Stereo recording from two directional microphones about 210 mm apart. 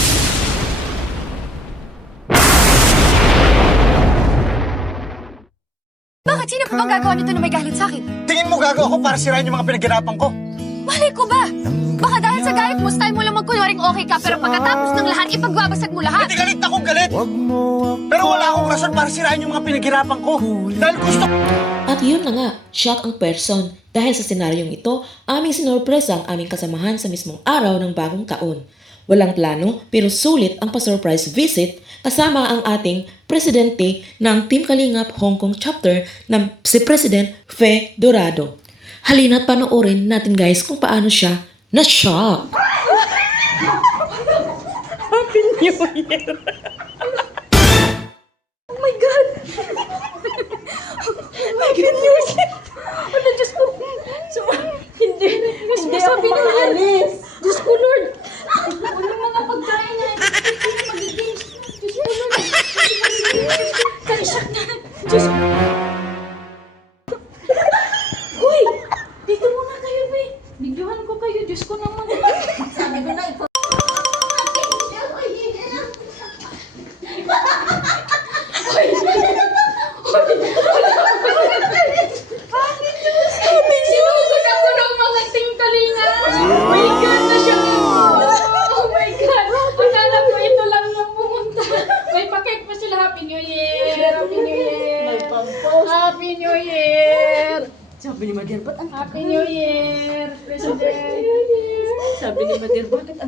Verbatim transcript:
Bakit? Sino pa bang gagawa nito na may galit sa akin? Tingin mo gagawa ko para sirain yung mga pinagganapan ko? Malay ko ba? Baka dahil sa galit mo, style mo lang magkunwaring okay ka, pero pagkatapos ng lahat, ipagbabasag mo lahat. Hindi galit na akong galit. Pero wala akong rason para sirain yung mga pinaghirapan ko. Dahil gusto... At yun na nga, shock ang person. Dahil sa senaryong ito, aming sinorpresa ang aming kasamahan sa mismong araw ng bagong taon. Walang plano, pero sulit ang pa-surprise visit kasama ang ating presidente ng Team Kalingap Hong Kong chapter na si President Fe Dorado. Halina't panoorin natin guys kung paano siya na-shock. Happy New Year! Oh my God! Happy New Year! Ano, Diyos ko? So, hindi, hindi ako makaalis. Diyos ko, Lord! Ano mga pagkain na hindi magiging? Diyos ko, Lord! Kalisyak na! Diyos ko! Uy! Dito muna kayo, be. Bigyohan ko kayo. Diyos ko naman. Sabi ko na ito. Sinugod ako ng mga tingkalinga. Oh my God, na siya. Oh my God. Akala ko ito lang na pumunta. May pakek pa sila. Happy New Year. Happy New Year. Happy New Year. Sabi ni Madir, ba't ang Happy New Year, President? Happy New Year. Sabi ni Madir, bakit ang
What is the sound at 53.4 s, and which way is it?
Chuckle, 10° right (ahead or behind).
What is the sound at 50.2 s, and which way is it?
Chuckle, 15° right (ahead or behind).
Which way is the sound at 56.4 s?
10° right (ahead or behind).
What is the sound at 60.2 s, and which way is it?
Snicker, centre (ahead or behind).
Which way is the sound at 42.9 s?
20° left (ahead or behind).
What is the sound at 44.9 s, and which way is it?
Snicker, 10° left (ahead or behind).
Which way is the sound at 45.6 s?
Centre (ahead or behind).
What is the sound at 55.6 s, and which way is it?
A woman's voice, 30° right (ahead or behind).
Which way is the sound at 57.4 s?
25° right (ahead or behind).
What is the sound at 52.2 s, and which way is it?
Giggle, centre (ahead or behind).